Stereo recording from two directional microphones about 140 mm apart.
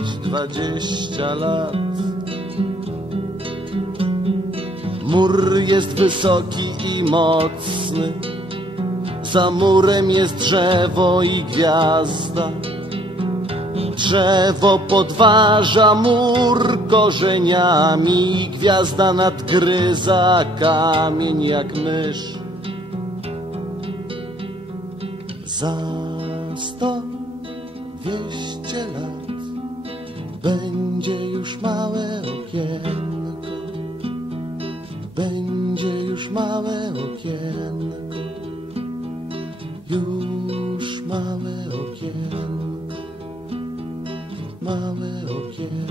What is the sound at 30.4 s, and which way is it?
Music, 30° right (ahead or behind).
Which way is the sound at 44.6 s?
30° right (ahead or behind).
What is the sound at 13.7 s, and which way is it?
Music, 40° right (ahead or behind).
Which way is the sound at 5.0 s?
30° right (ahead or behind).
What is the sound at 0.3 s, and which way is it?
Music, 35° right (ahead or behind).